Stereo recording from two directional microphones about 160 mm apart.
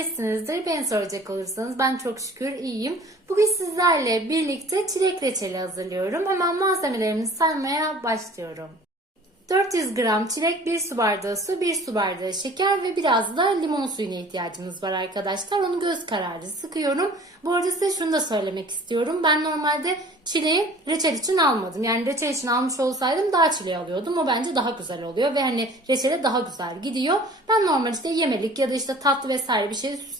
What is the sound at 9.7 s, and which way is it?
A woman's voice, 20° right (ahead or behind).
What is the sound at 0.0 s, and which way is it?
A woman's voice, 15° right (ahead or behind).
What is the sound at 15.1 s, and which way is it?
A woman's voice, 25° right (ahead or behind).